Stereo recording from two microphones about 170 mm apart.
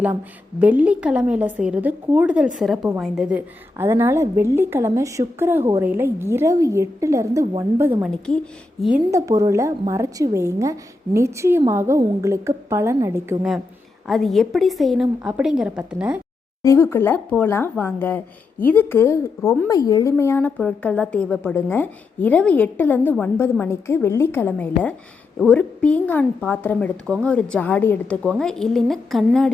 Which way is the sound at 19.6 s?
20° left (ahead or behind).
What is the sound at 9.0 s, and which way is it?
A woman's voice, 20° right (ahead or behind).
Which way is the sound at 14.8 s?
Centre (ahead or behind).